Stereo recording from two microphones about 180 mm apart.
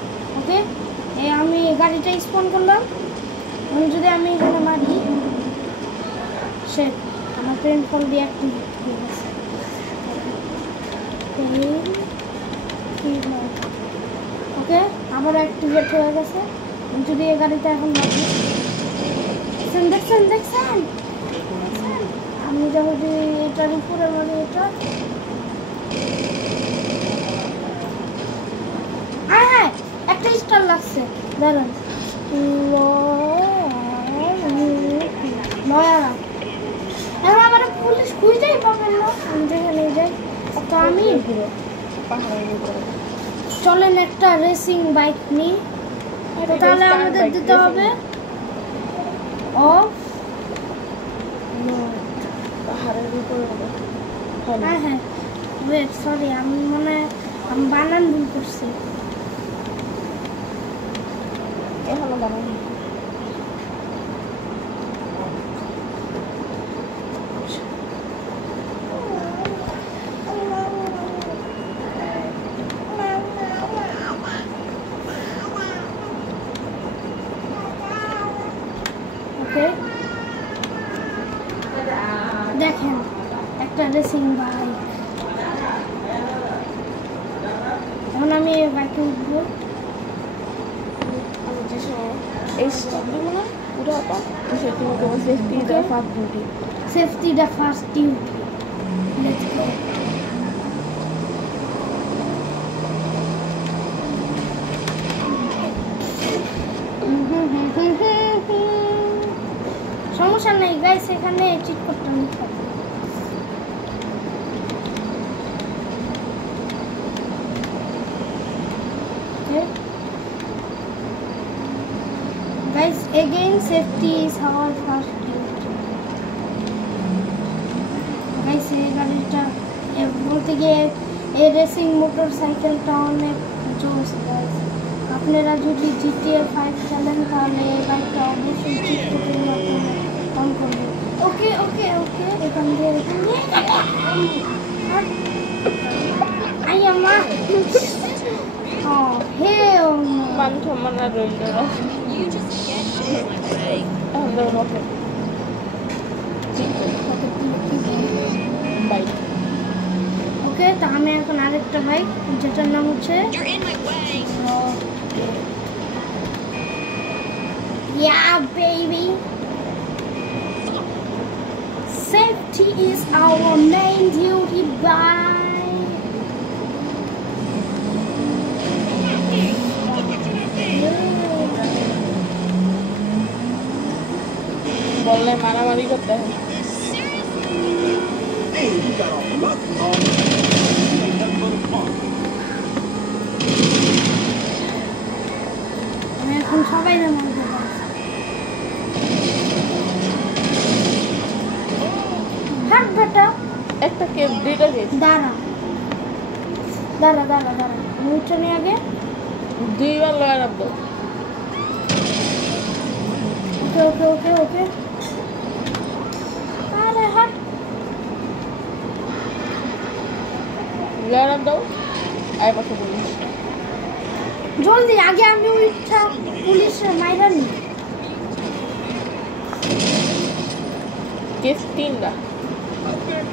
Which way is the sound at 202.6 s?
60° left (ahead or behind).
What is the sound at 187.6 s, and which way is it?
Vehicle, 50° right (ahead or behind).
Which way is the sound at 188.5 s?
50° right (ahead or behind).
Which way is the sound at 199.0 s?
50° right (ahead or behind).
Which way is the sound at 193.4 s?
50° right (ahead or behind).